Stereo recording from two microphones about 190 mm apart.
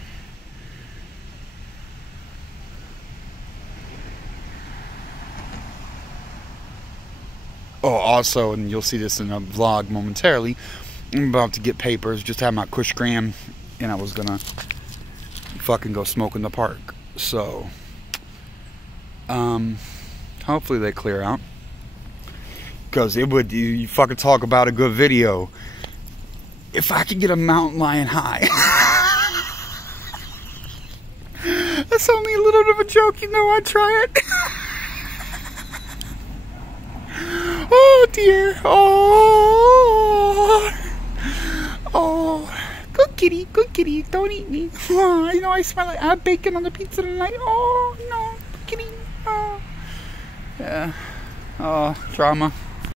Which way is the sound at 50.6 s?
Centre (ahead or behind).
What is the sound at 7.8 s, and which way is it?
Speech, centre (ahead or behind).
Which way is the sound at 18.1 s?
Centre (ahead or behind).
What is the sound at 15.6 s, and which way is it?
Speech, centre (ahead or behind).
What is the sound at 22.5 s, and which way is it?
Speech, 15° left (ahead or behind).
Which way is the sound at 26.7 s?
25° left (ahead or behind).